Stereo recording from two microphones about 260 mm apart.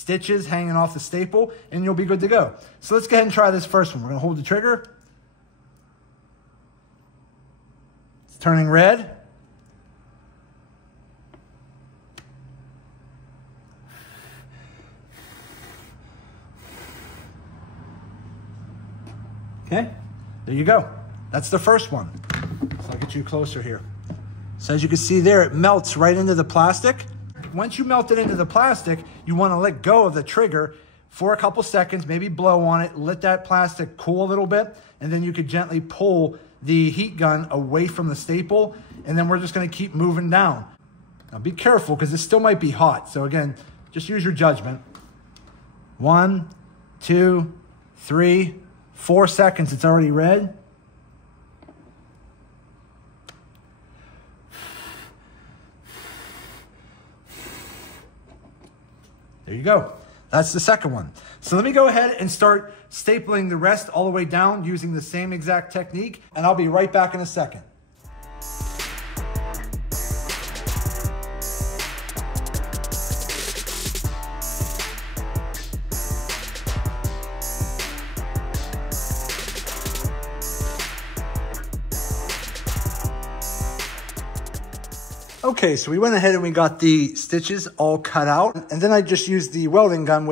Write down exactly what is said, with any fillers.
stitches hanging off the staple, and you'll be good to go. So let's go ahead and try this first one. We're gonna hold the trigger. It's turning red. Okay, there you go. That's the first one. So I'll get you closer here. So as you can see there, it melts right into the plastic. Once you melt it into the plastic, you want to let go of the trigger for a couple seconds, maybe blow on it, let that plastic cool a little bit, and then you could gently pull the heat gun away from the staple, and then we're just going to keep moving down. Now be careful because this still might be hot. So again, just use your judgment. One, two, three, four seconds, it's already red. There you go. That's the second one. So let me go ahead and start stapling the rest all the way down using the same exact technique, and I'll be right back in a second. Okay, so we went ahead and we got the stitches all cut out, and then I just used the welding gun with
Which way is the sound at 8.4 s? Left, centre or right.
Centre.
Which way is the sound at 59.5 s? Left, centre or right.
Left.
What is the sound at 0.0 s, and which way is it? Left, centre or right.
Speech, left.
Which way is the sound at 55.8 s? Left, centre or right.
Centre.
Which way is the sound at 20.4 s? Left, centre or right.
Left.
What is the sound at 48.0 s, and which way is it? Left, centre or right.
A man's voice, left.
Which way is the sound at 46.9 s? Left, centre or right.
Left.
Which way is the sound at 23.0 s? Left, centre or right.
Left.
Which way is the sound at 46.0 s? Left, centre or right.
Left.